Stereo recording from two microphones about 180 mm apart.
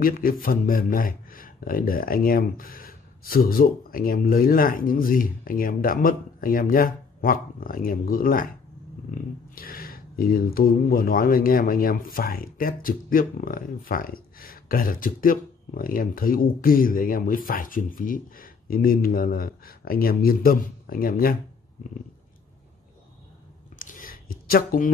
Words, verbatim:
biết cái phần mềm này. Đấy, để anh em sử dụng, anh em lấy lại những gì anh em đã mất anh em nhé, hoặc anh em gỡ lại. Thì tôi cũng vừa nói với anh em, anh em phải test trực tiếp, phải cài đặt trực tiếp, anh em thấy ok thì anh em mới phải chuyển phí. Thế nên là, là anh em yên tâm anh em nhé. Chắc cũng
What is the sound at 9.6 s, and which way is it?
Speech, 55° left (ahead or behind).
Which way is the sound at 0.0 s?
50° left (ahead or behind).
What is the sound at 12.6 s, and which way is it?
Speech, 50° left (ahead or behind).